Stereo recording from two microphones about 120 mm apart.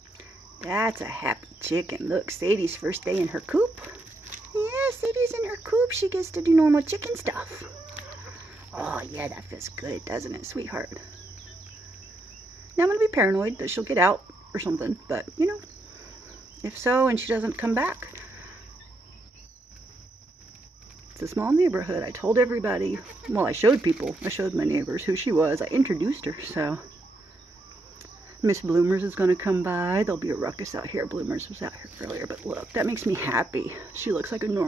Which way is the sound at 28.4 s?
25° right (ahead or behind).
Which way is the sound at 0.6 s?
15° right (ahead or behind).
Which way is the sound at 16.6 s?
20° right (ahead or behind).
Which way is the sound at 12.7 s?
20° right (ahead or behind).